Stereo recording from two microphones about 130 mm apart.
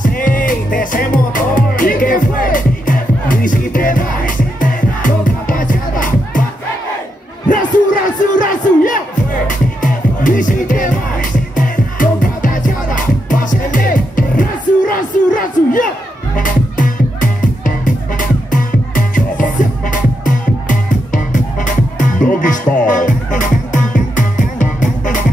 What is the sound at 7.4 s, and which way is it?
Crowd, 85° left.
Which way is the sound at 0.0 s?
90° left.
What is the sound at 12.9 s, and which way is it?
Music, 90° left.